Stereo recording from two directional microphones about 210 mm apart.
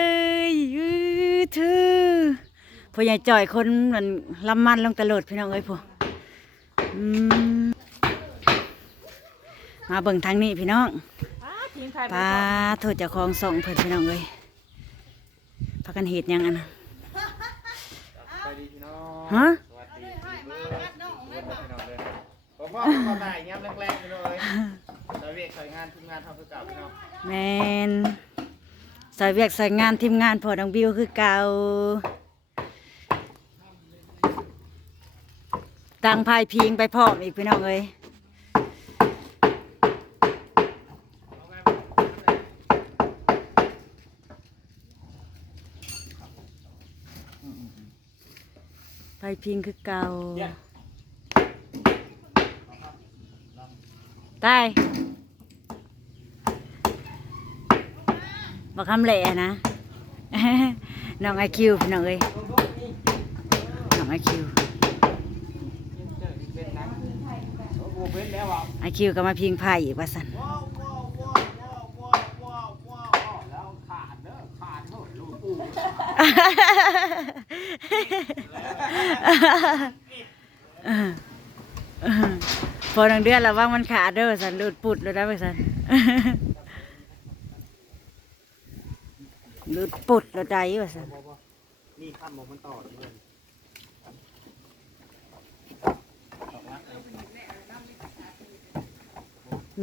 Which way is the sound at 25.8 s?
10° right (ahead or behind).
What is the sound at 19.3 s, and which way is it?
Speech, 10° right (ahead or behind).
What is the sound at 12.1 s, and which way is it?
Speech, centre (ahead or behind).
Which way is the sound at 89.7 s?
Centre (ahead or behind).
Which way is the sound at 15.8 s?
Centre (ahead or behind).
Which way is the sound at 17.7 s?
Centre (ahead or behind).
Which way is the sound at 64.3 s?
20° left (ahead or behind).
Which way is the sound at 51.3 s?
45° right (ahead or behind).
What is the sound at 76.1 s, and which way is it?
Speech, centre (ahead or behind).